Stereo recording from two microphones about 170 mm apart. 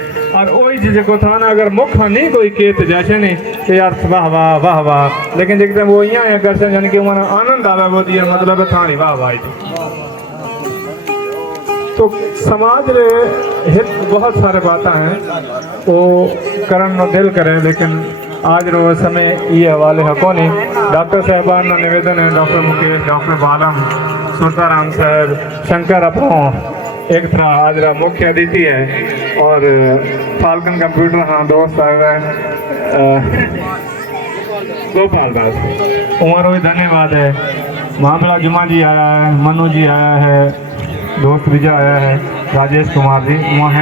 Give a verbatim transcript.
और वही जो था ना अगर मुखा नहीं कोई केत जैसे नहीं कि यार वाह वाह वाह वाह, लेकिन देखते वो यहाँ कर यानी कि हमारा आनंद आवे वो दिया मतलब था नहीं वाह वाह। तो समाज रे हित बहुत सारे बातें हैं वो करन नो दिल करे, लेकिन आज रो समय ये हवाले है कौन डॉक्टर साहबान ना निवेदन है, डॉक्टर मुकेश, डॉक्टर बालम, सुल्ताराम साहब, शंकर अपनो एक तरह आज रा मुख्य अतिथि है, और फाल्कन कंप्यूटर हाँ दोस्त आए गोपाल दास, उमर भी धन्यवाद है। महाबला जुमा जी आया है, मनु जी आया है, दोस्त विजय आया है, राजेश कुमार जी वहाँ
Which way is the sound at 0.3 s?
60° left (ahead or behind).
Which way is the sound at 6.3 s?
30° left (ahead or behind).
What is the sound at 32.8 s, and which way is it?
Speech, 65° left (ahead or behind).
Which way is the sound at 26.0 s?
20° right (ahead or behind).